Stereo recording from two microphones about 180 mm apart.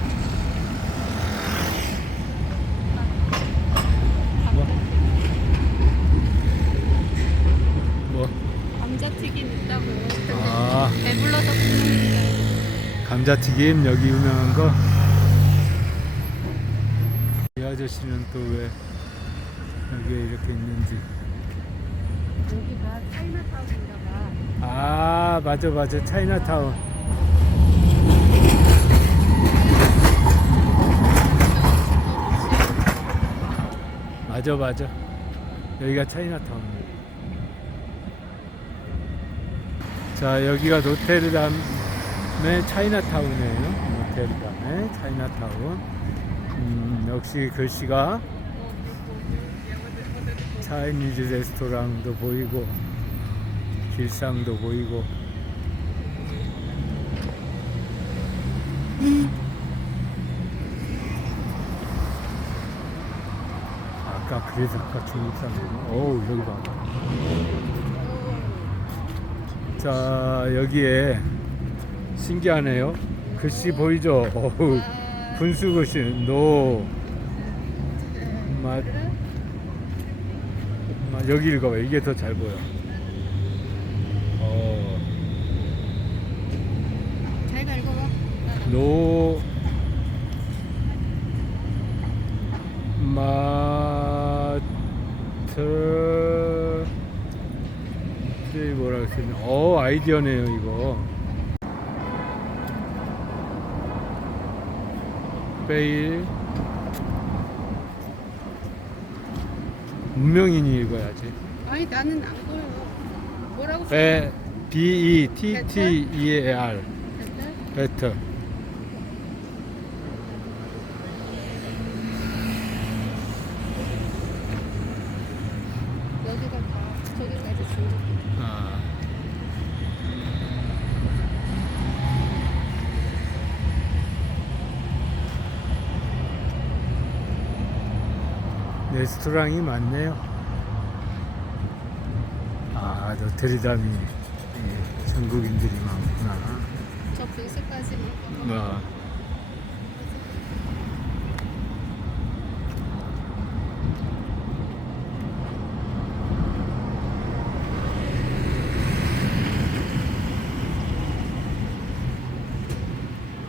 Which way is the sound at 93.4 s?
5° left (ahead or behind).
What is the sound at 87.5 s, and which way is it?
Vehicle, 40° left (ahead or behind).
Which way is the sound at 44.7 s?
15° left (ahead or behind).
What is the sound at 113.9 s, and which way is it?
Speech, 5° left (ahead or behind).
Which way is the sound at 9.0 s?
35° left (ahead or behind).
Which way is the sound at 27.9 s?
40° left (ahead or behind).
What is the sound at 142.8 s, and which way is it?
Speech, 20° left (ahead or behind).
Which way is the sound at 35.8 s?
10° left (ahead or behind).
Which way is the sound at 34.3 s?
Centre (ahead or behind).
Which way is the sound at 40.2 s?
10° left (ahead or behind).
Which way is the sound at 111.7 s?
65° left (ahead or behind).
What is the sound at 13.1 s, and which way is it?
Speech, 10° left (ahead or behind).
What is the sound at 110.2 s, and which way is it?
Speech, 10° left (ahead or behind).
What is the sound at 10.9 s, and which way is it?
Vehicle, 65° right (ahead or behind).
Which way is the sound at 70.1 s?
15° left (ahead or behind).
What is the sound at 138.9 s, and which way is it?
Speech, 15° left (ahead or behind).